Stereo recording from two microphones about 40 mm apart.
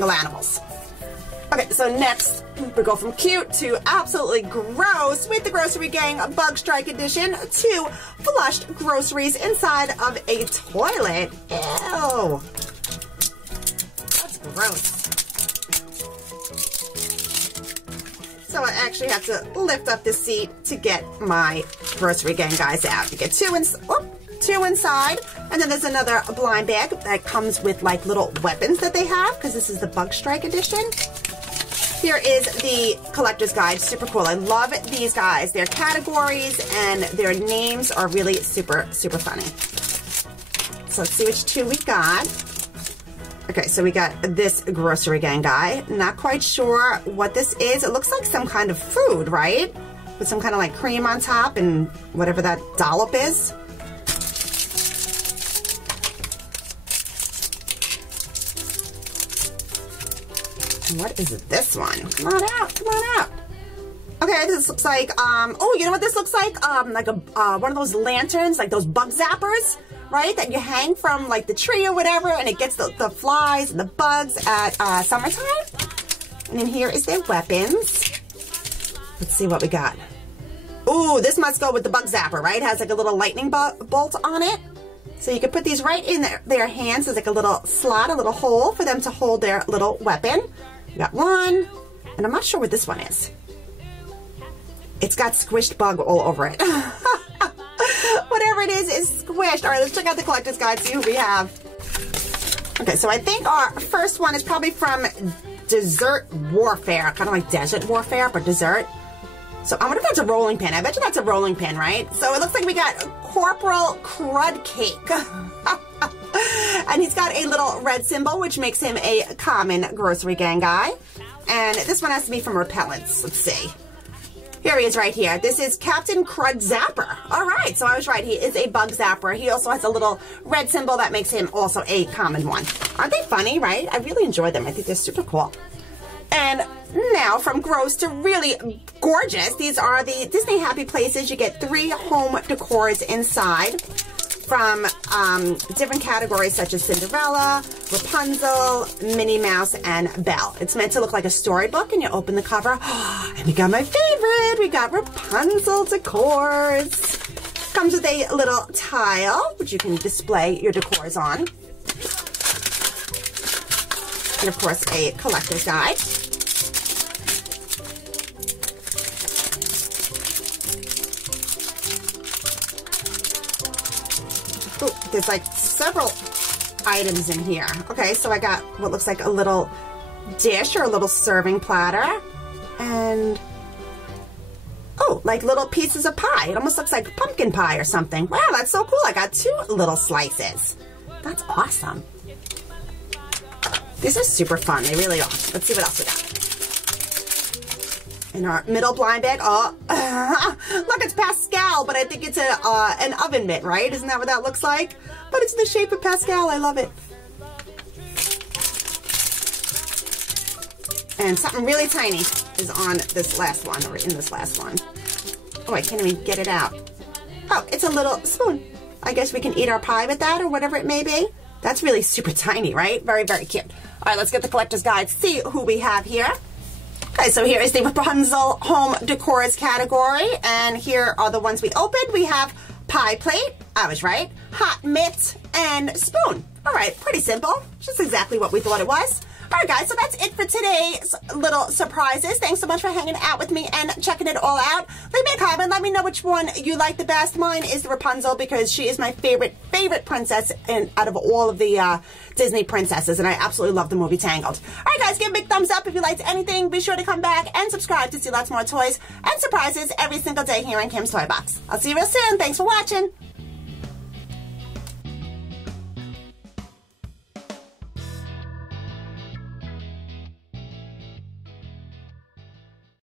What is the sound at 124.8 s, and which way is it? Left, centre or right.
Speech, right.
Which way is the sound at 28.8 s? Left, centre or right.
Right.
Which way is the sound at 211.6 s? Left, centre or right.
Right.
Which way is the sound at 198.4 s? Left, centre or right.
Right.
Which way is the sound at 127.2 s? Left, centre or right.
Centre.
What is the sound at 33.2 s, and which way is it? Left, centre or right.
Speech, right.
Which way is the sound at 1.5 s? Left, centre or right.
Centre.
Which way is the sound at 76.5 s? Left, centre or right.
Centre.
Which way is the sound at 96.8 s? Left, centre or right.
Right.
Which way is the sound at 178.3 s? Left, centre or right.
Right.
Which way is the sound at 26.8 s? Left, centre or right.
Centre.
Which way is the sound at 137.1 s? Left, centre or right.
Right.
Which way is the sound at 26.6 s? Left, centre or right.
Right.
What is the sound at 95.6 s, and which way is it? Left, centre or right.
Speech, right.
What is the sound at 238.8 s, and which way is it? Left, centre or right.
A woman's voice, right.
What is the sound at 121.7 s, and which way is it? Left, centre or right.
A woman's voice, right.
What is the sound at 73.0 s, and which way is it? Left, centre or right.
Speech, right.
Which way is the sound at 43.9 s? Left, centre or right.
Right.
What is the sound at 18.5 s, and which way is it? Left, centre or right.
Speech, right.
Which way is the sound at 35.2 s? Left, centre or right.
Right.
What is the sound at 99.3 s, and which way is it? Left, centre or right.
Music, centre.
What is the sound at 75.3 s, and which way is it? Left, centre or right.
Speech, right.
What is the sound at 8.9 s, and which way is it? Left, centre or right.
A woman's voice, right.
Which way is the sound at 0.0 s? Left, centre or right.
Right.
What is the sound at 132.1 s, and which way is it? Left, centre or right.
Speech, centre.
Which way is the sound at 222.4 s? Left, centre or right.
Right.